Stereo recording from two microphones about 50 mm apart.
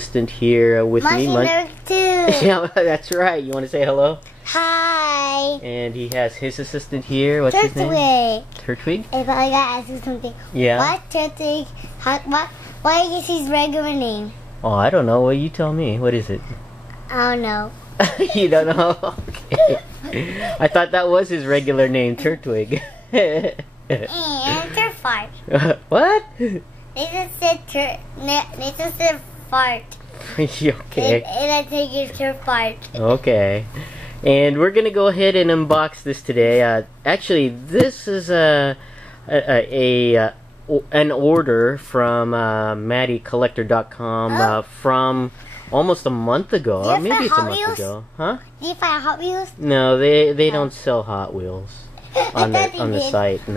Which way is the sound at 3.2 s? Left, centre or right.
Centre.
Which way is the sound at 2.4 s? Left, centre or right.
Centre.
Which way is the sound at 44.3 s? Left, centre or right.
Left.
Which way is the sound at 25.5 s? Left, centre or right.
Centre.